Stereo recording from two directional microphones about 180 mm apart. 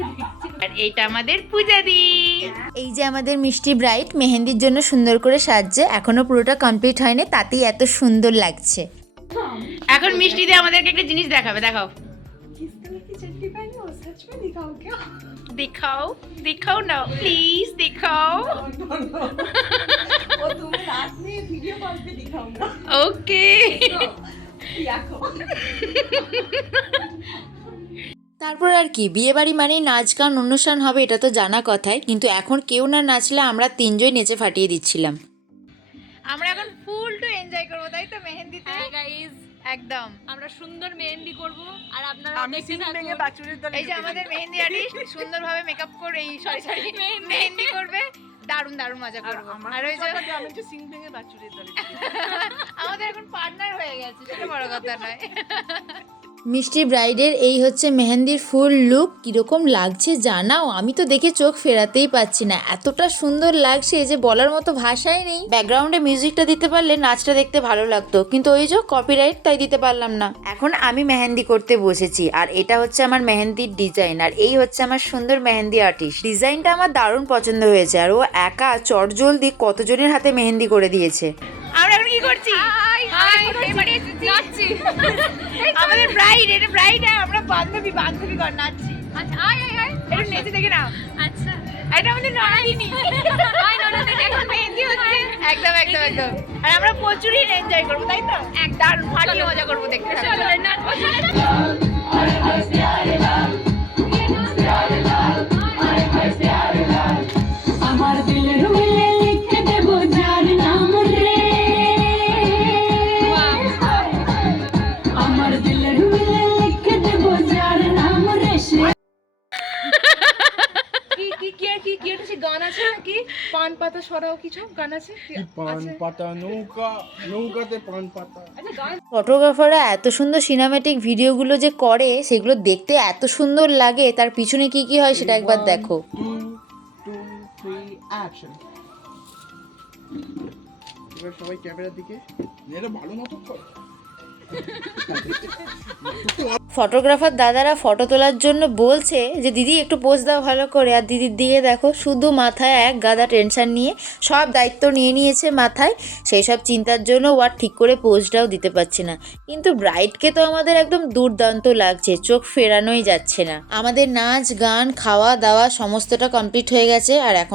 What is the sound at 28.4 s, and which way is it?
A woman's voice, 25° right (ahead or behind).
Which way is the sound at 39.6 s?
Centre (ahead or behind).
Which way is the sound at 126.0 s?
30° right (ahead or behind).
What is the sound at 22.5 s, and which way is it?
A woman's voice, 5° left (ahead or behind).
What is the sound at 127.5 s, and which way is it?
Speech, 40° right (ahead or behind).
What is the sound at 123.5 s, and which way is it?
A woman's voice, 70° right (ahead or behind).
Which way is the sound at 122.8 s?
Centre (ahead or behind).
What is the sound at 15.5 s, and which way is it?
A woman's voice, centre (ahead or behind).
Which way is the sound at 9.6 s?
Centre (ahead or behind).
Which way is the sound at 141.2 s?
60° left (ahead or behind).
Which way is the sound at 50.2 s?
10° right (ahead or behind).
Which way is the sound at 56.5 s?
15° right (ahead or behind).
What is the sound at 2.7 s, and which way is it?
A woman's voice, 15° right (ahead or behind).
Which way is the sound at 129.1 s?
15° right (ahead or behind).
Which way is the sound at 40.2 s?
20° right (ahead or behind).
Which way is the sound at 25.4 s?
Centre (ahead or behind).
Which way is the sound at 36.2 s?
Centre (ahead or behind).